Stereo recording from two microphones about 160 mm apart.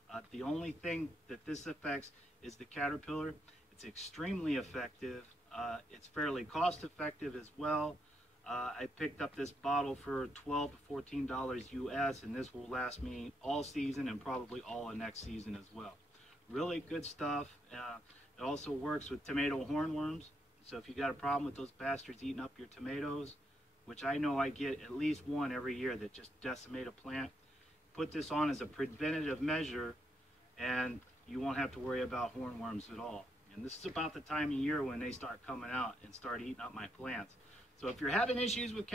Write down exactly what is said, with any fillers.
Uh, the only thing that this affects is the caterpillar. It's extremely effective. Uh, it's fairly cost effective as well. Uh, I picked up this bottle for twelve to fourteen dollars U S, and this will last me all season and probably all of next season as well. Really good stuff. Uh, it also works with tomato hornworms. So if you got a problem with those bastards eating up your tomatoes, which I know I get at least one every year that just decimate a plant, put this on as a preventative measure and you won't have to worry about hornworms at all. And this is about the time of year when they start coming out and start eating up my plants. So if you're having issues with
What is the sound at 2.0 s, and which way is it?
Speech, 45° left (ahead or behind).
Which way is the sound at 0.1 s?
Centre (ahead or behind).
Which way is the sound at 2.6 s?
5° left (ahead or behind).